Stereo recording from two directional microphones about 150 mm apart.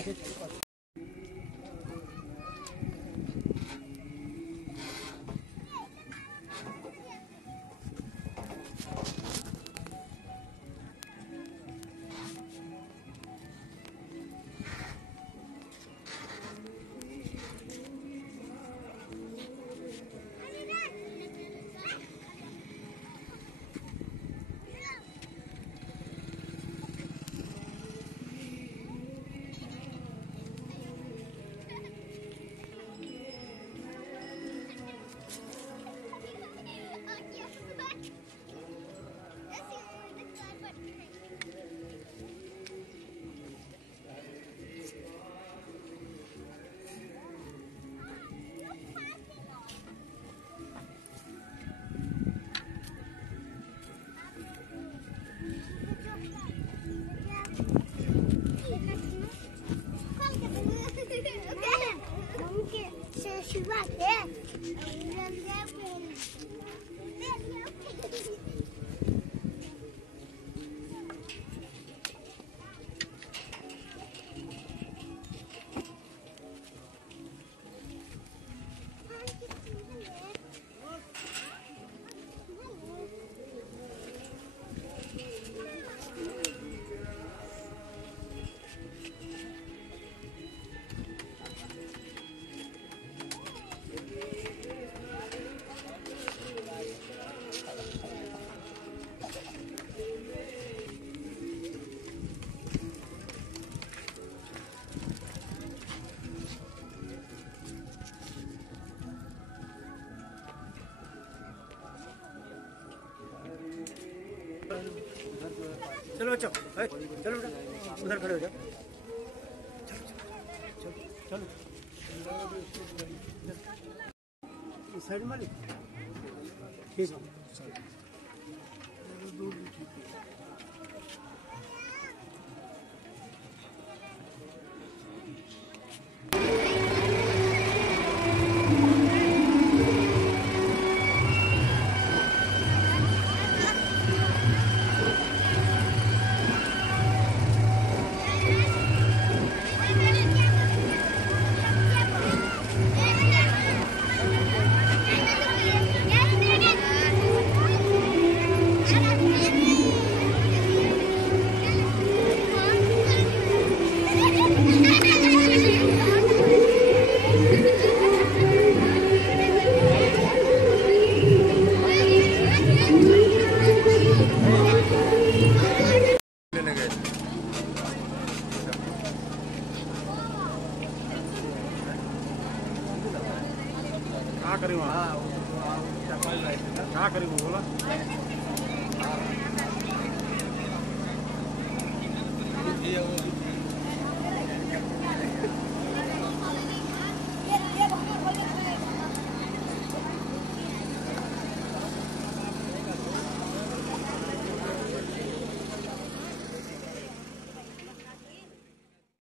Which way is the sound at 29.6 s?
90° left.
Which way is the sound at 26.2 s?
90° left.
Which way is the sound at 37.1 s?
35° left (ahead or behind).